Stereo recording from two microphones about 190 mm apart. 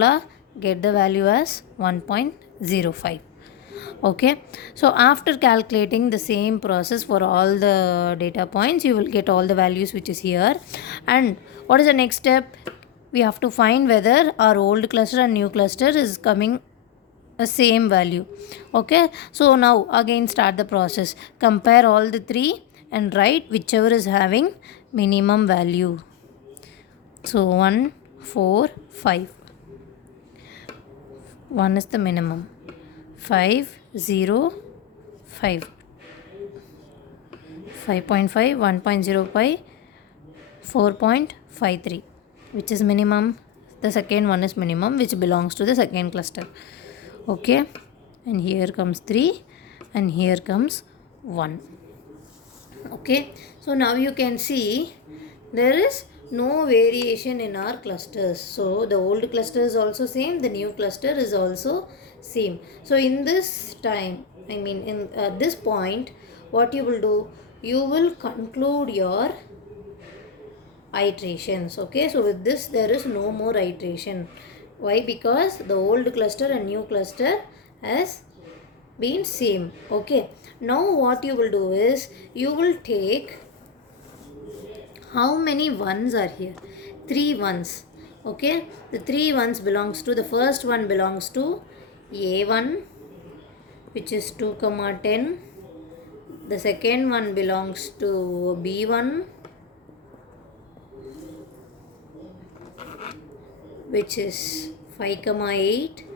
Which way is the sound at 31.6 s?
60° left (ahead or behind).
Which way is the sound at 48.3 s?
65° left (ahead or behind).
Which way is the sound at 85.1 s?
60° left (ahead or behind).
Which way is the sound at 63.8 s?
60° left (ahead or behind).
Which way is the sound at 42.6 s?
60° left (ahead or behind).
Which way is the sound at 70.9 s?
60° left (ahead or behind).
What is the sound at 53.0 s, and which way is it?
A woman's voice, 60° left (ahead or behind).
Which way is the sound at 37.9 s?
65° left (ahead or behind).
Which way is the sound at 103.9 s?
60° left (ahead or behind).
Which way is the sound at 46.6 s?
60° left (ahead or behind).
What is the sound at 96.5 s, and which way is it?
A woman's voice, 60° left (ahead or behind).